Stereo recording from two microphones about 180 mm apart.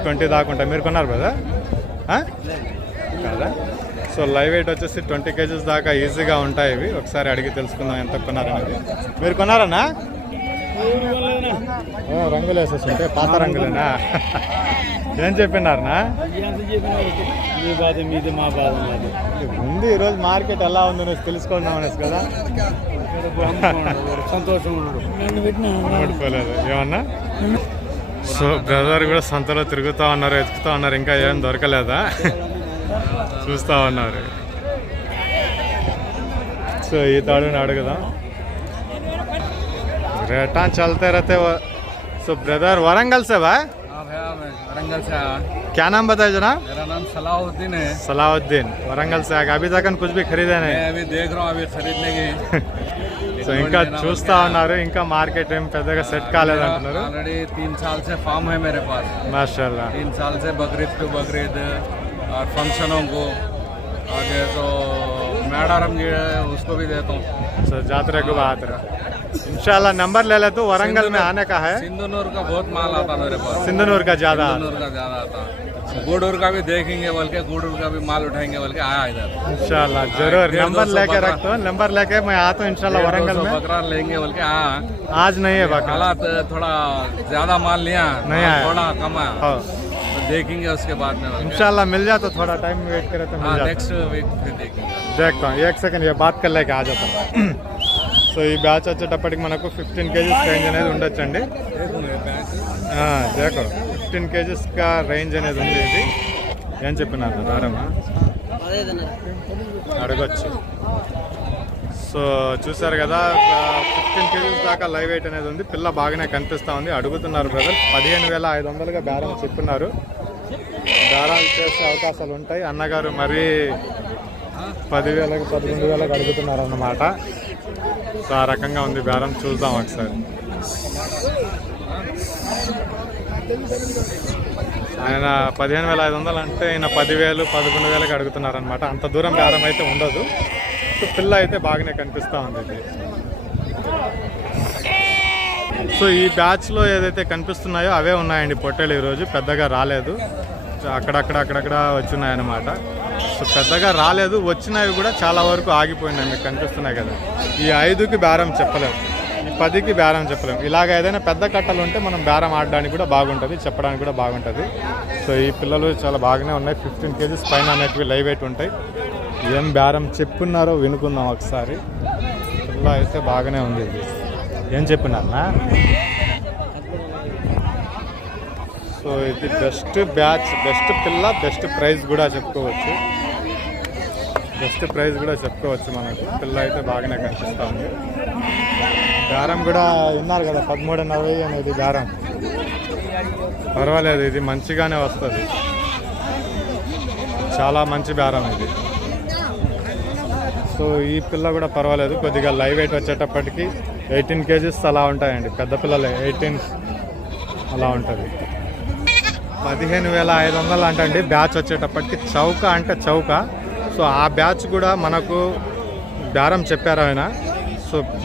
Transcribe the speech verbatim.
Twenty దాకా ఉంటాయి. మీరు కొన్నారు కదా కదా? సో లైవ్ వెయిట్ వచ్చేసి ట్వంటీ కేజీస్ దాకా ఈజీగా ఉంటాయి ఇవి. ఒకసారి అడిగి తెలుసుకుందాం ఎంత కొన్నారనేది. మీరు కొన్నారన్నా? రంగులు వేసేసి ఉంటే పాత రంగులేనా? ఏం చెప్పినారనా? ఉంది ఈరోజు మార్కెట్ ఎలా ఉందో తెలుసుకుందాం అనేసి కదా. సంతోషం ఏమన్నా? సో బ్రదర్ కూడా సంతలో తిరుగుతూ ఉన్నారు, ఎత్తుకుతూ ఉన్నారు. ఇంకా ఏం దొరకలేదా? చూస్తూ ఉన్నారు. సో ఈ తాడుని అడుగుదాం. रेटा चलते रहते वो। सो ब्रदर वारंगल से भाई? हाँ भैया मैं वारंगल से आया। क्या नाम बताए जनाब? मेरा नाम सलाहुद्दीन है। सलाहुद्दीन वारंगल से आया। अभी तक कुछ भी खरीदे नहीं? मैं अभी देख रहा हूँ अभी खरीदने की। సో ఇంకా చూస్తా ఉన్నారు. ఇంకా మార్కెట్ ఏం పెద్దగా సెట్ కాలేదు అంటున్నారు. ఆల్రెడీ तीन साल से फार्म है मेरे पास माशाल्लाह। तीन साल से बकरीद टू बकरीद और फंक्शनों को आगे तो मैडारम जी उसको भी देता हूँ। सो जात्रा को बात है इंशाल्लाह। नंबर ले ले तो वारंगल में आने का है। सिंधुनूर का बहुत माल आता मेरे पास। सिंधुनूर का ज्यादा सिंधुनूर का ज्यादा आता। गुड़ूर का भी देखेंगे बोल के, गुड़ूर का भी माल उठाएंगे बोल के आया इधर इंशाल्लाह। जरूर नंबर लेके रखता हूँ, नंबर लेके मैं आता हूँ इंशाल्लाह वारंगल में। बकरा लेंगे बोल के आया। आज नहीं है बकरा, हालात थोड़ा ज्यादा माल लिया नहीं आया, थोड़ा कम आया तो देखेंगे उसके बाद में इंशाल्लाह। मिल जाए तो थोड़ा टाइम वेट करे तो मिल जाए। नेक्स्ट वीक फिर देखेंगे। देखता हूँ एक सेकंड ये बात कर लेके आ जाता हूँ। సో ఈ బ్యాచ్ వచ్చేటప్పటికి మనకు ఫిఫ్టీన్ కేజీస్ రేంజ్ అనేది ఉండొచ్చండి. దేకో ఫిఫ్టీన్ కేజీస్ కా రేంజ్ అనేది ఉంది. ఇది ఏం చెప్పినారు రారమ్మా అడగచ్చు. సో చూసారు కదా ఫిఫ్టీన్ కేజీస్ దాకా లైవ్ వెయిట్ అనేది ఉంది. పిల్ల బాగానే కనిపిస్తూ ఉంది. అడుగుతున్నారు బ్రదర్ పదిహేను వేల ఐదు వందలుగా బేరం చెప్తున్నారు. బేరాలు చేసే అవకాశాలు ఉంటాయి. అన్నగారు మరీ పదివేలకు పదకొండు వేలకు అడుగుతున్నారు అన్నమాట. సో ఆ రకంగా ఉంది బేరం. చూద్దాం ఒకసారి. ఆయన పదిహేను వేల ఐదు వందలు అంటే ఆయన పదివేలు పదకొండు వేలకు అడుగుతున్నారు అనమాట. అంత దూరం బేరం అయితే ఉండదు. సో పిల్ల అయితే బాగానే కనిపిస్తూ ఉంది ఇది. సో ఈ బ్యాచ్లో ఏదైతే కనిపిస్తున్నాయో అవే ఉన్నాయండి పొట్టేలు. ఈరోజు పెద్దగా రాలేదు. అక్కడక్కడ అక్కడక్కడ వచ్చినాయన్నమాట. సో పెద్దగా రాలేదు. వచ్చినవి కూడా చాలా వరకు ఆగిపోయినాయి. మీకు కనిపిస్తున్నాయి కదా. ఈ ఐదుకి బేరం చెప్పలేము, ఈ పదికి బేరం చెప్పలేము. ఇలాగ ఏదైనా పెద్ద కట్టలు ఉంటే మనం బేరం ఆడడానికి కూడా బాగుంటుంది, చెప్పడానికి కూడా బాగుంటుంది. సో ఈ పిల్లలు చాలా బాగానే ఉన్నాయి. ఫిఫ్టీన్ కేజీస్ పైన అనేటివి లైవ్ వెయిట్ ఉంటాయి. ఏం బేరం చెప్పున్నారో వినుకుందాం ఒకసారి. పిల్ల అయితే బాగానే ఉంది. ఇది ఏం చెప్పినారన్నా? సో ఇది బెస్ట్ బ్యాచ్, బెస్ట్ పిల్ల, బెస్ట్ ప్రైస్ కూడా చెప్పుకోవచ్చు. బెస్ట్ ప్రైస్ కూడా చెప్పుకోవచ్చు మనకు. పిల్ల అయితే బాగానే కనిపిస్తూ ఉంది. బేరం కూడా విన్నారు కదా పదమూడున్నర వెయ్యి అనేది బేరం. పర్వాలేదు, ఇది మంచిగానే వస్తుంది. చాలా మంచి బేరం ఇది. సో ఈ పిల్ల కూడా పర్వాలేదు. కొద్దిగా లైవ్ వెయిట్ వచ్చేటప్పటికి ఎయిటీన్ కేజీస్ అలా ఉంటాయండి. పెద్ద పిల్లలే ఎయిటీన్ అలా ఉంటుంది. పదిహేను వేల ఐదు వందలు అంటండి బ్యాచ్ వచ్చేటప్పటికి. చౌక అంటే చౌక. సో ఆ బ్యాచ్ కూడా మనకు బేరం చెప్పారు ఆయన. సో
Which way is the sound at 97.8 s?
35° right (ahead or behind).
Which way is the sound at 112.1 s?
Centre (ahead or behind).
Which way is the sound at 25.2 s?
50° left (ahead or behind).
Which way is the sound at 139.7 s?
50° left (ahead or behind).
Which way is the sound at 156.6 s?
10° right (ahead or behind).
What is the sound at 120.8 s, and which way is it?
Speech, 60° left (ahead or behind).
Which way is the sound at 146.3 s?
Centre (ahead or behind).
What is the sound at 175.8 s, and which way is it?
Sheep, 60° left (ahead or behind).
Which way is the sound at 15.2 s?
10° right (ahead or behind).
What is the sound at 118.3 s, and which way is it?
Speech, 5° right (ahead or behind).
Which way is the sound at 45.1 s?
Centre (ahead or behind).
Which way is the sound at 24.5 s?
50° right (ahead or behind).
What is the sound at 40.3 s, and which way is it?
A man's voice, centre (ahead or behind).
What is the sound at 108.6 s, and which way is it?
Speech, 55° left (ahead or behind).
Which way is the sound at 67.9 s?
Centre (ahead or behind).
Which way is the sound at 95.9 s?
20° left (ahead or behind).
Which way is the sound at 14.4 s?
60° right (ahead or behind).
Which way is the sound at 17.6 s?
50° right (ahead or behind).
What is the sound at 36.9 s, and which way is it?
A man's voice, 5° right (ahead or behind).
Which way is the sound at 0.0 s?
5° right (ahead or behind).